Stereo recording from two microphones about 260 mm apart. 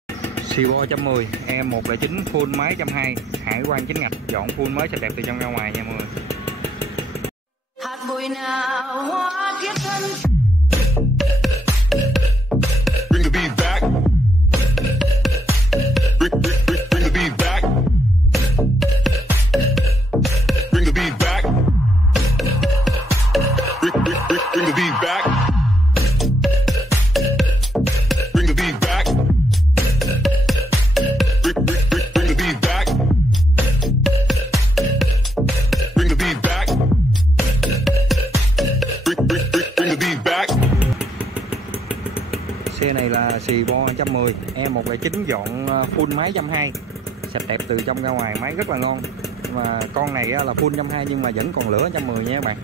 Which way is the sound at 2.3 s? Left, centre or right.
Right.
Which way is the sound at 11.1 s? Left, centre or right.
Centre.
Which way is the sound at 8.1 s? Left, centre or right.
Centre.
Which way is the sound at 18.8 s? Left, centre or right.
Centre.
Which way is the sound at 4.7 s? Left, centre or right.
Right.